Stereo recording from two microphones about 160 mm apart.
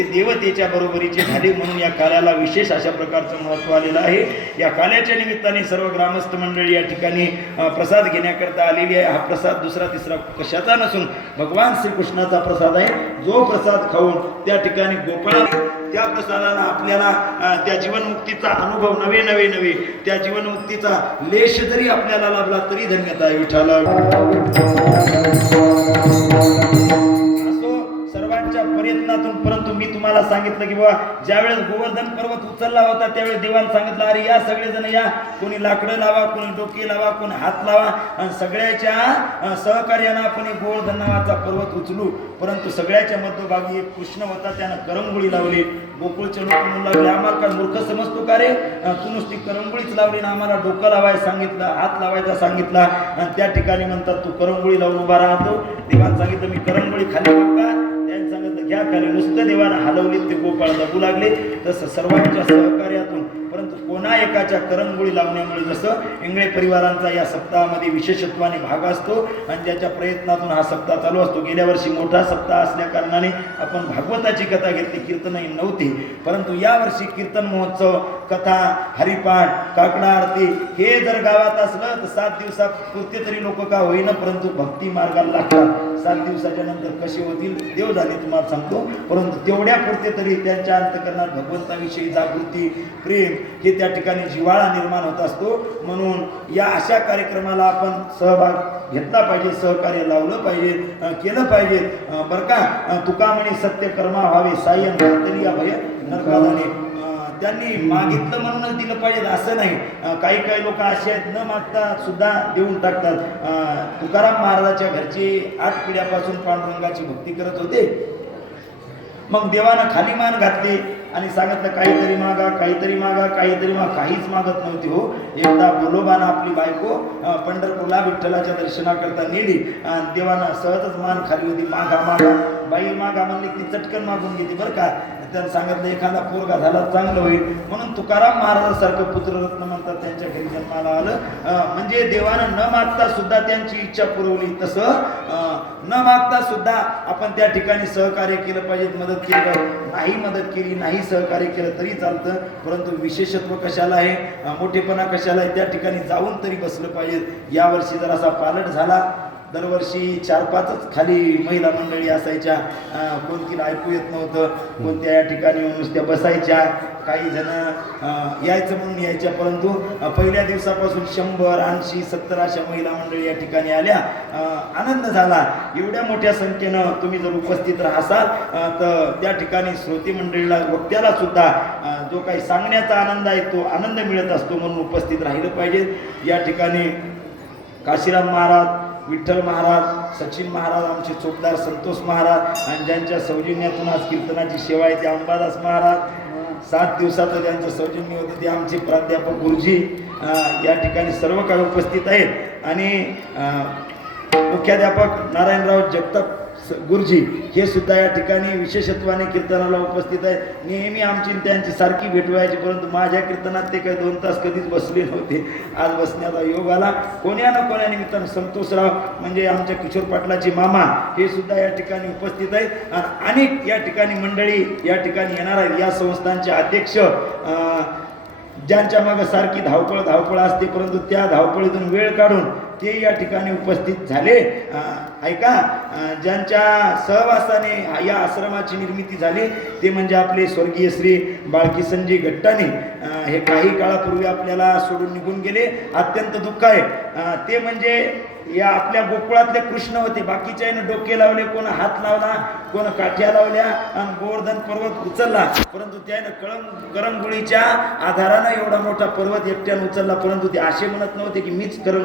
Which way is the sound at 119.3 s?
20° left (ahead or behind).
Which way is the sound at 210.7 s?
25° left (ahead or behind).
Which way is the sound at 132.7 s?
25° left (ahead or behind).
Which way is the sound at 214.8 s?
20° left (ahead or behind).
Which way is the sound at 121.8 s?
25° left (ahead or behind).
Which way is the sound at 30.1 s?
15° left (ahead or behind).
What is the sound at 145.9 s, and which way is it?
Speech, 20° left (ahead or behind).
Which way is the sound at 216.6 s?
20° left (ahead or behind).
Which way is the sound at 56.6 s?
15° left (ahead or behind).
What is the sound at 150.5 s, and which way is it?
Speech, 25° left (ahead or behind).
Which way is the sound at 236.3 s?
25° left (ahead or behind).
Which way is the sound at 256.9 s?
25° left (ahead or behind).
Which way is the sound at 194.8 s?
5° left (ahead or behind).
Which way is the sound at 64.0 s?
20° left (ahead or behind).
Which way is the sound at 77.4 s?
15° left (ahead or behind).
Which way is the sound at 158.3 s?
20° left (ahead or behind).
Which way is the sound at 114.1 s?
25° left (ahead or behind).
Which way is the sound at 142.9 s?
25° left (ahead or behind).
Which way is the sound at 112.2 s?
20° left (ahead or behind).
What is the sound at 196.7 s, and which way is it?
A man's voice, 15° left (ahead or behind).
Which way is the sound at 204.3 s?
15° left (ahead or behind).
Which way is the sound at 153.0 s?
25° left (ahead or behind).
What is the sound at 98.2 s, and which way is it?
A man's voice, 20° left (ahead or behind).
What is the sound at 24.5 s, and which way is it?
Music, 30° left (ahead or behind).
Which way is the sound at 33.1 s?
15° left (ahead or behind).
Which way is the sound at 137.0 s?
25° left (ahead or behind).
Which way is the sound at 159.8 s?
25° left (ahead or behind).